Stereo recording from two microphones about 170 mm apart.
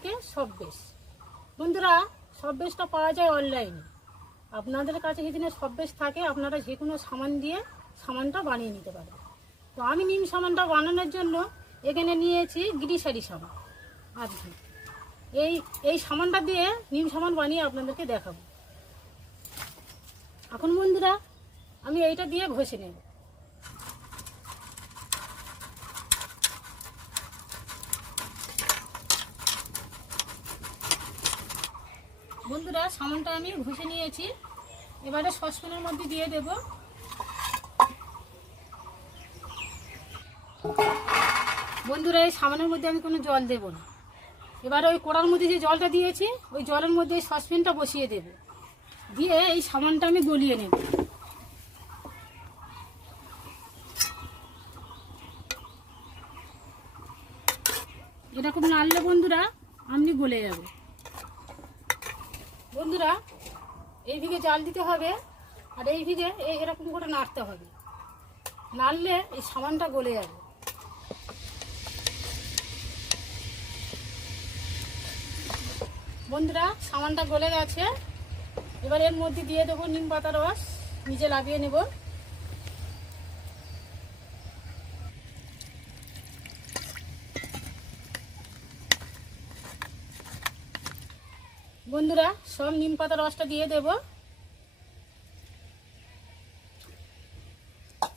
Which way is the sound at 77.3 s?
5° right (ahead or behind).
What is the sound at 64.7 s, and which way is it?
Speech, 10° right (ahead or behind).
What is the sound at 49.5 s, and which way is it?
Speech, 35° right (ahead or behind).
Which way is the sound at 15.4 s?
5° right (ahead or behind).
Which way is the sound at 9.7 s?
5° right (ahead or behind).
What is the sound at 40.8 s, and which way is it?
Speech, 5° right (ahead or behind).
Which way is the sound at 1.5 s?
5° right (ahead or behind).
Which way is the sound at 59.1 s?
85° right.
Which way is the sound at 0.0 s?
5° right (ahead or behind).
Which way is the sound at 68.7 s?
10° right (ahead or behind).